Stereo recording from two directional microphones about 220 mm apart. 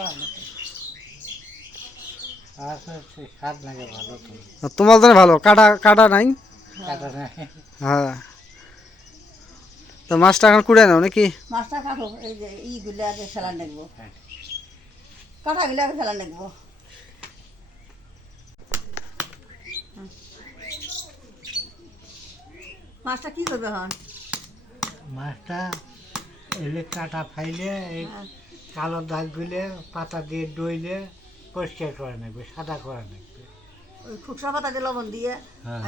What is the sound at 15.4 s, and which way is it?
A woman's voice, 20° right (ahead or behind).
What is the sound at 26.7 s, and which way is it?
Speech, centre (ahead or behind).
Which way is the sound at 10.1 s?
5° left (ahead or behind).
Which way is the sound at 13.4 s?
15° right (ahead or behind).